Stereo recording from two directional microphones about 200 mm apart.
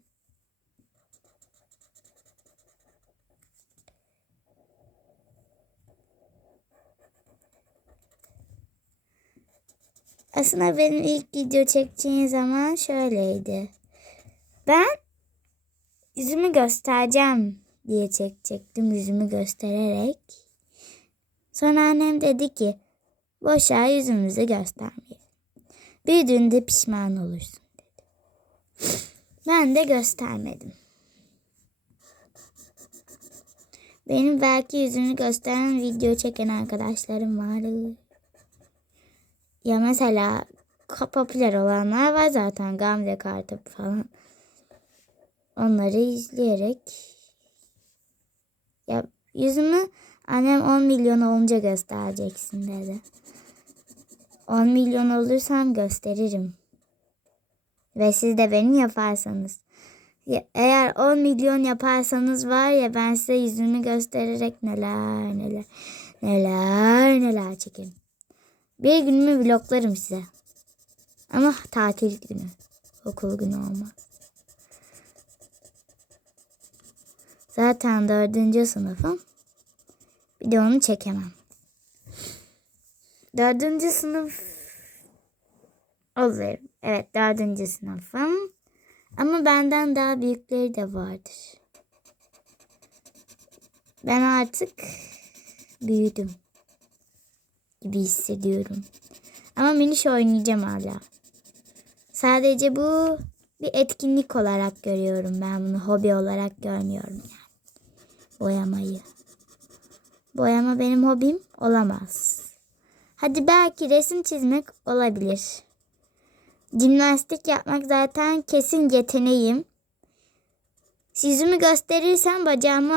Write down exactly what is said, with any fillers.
Aslında benim ilk video çekeceğim zaman şöyleydi. Ben yüzümü göstereceğim diye çekecektim, yüzümü göstererek. Sonra annem dedi ki boşa yüzümüzü göstermeyelim. Büyüdüğünde pişman olursun dedi. Ben de göstermedim. Benim belki yüzünü gösteren video çeken arkadaşlarım var. Ya mesela popüler olanlar var zaten, Gamze Kartop falan. Onları izleyerek ya yüzümü annem on milyon olunca göstereceksin dedi. on milyon olursam gösteririm. Ve siz de beni yaparsanız. Ya, eğer on milyon yaparsanız var ya, ben size yüzümü göstererek neler neler neler neler çekerim. Bir günümü vloglarım size. Ama tatil günü. Okul günü olmaz. Zaten dördüncü sınıfım. Bir de onu çekemem. Dördüncü sınıf olurum. Evet, dördüncü sınıfım. Ama benden daha büyükleri de vardır. Ben artık büyüdüm gibi hissediyorum. Ama miniş oynayacağım hala. Sadece bu bir etkinlik olarak görüyorum ben bunu. Hobi olarak görmüyorum yani. Boyamayı. Boyama benim hobim olamaz. Hadi belki resim çizmek olabilir. Jimnastik yapmak zaten kesin yeteneğim. Yüzümü gösterirsem bacağımı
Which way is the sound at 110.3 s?
20° right (ahead or behind).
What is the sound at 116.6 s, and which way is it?
Speech, 20° right (ahead or behind).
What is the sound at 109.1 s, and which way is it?
Writing, centre (ahead or behind).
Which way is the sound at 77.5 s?
20° right (ahead or behind).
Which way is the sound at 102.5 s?
20° right (ahead or behind).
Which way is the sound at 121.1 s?
25° right (ahead or behind).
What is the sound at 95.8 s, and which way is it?
Speech, 20° right (ahead or behind).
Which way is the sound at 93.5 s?
Centre (ahead or behind).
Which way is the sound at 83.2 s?
15° right (ahead or behind).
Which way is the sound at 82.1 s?
20° right (ahead or behind).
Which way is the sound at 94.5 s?
20° right (ahead or behind).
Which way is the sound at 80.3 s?
20° right (ahead or behind).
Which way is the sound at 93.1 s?
Centre (ahead or behind).